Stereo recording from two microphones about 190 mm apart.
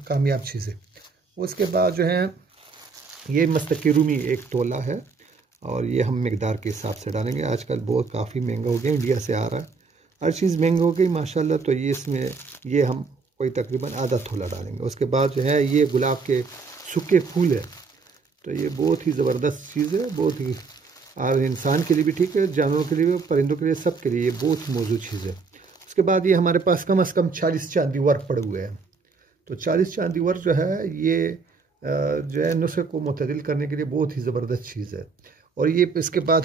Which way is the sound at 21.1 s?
45° right (ahead or behind).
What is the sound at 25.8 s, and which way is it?
Speech, 40° right (ahead or behind).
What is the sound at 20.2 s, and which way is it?
Speech, 30° right (ahead or behind).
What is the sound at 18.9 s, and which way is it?
Speech, 45° right (ahead or behind).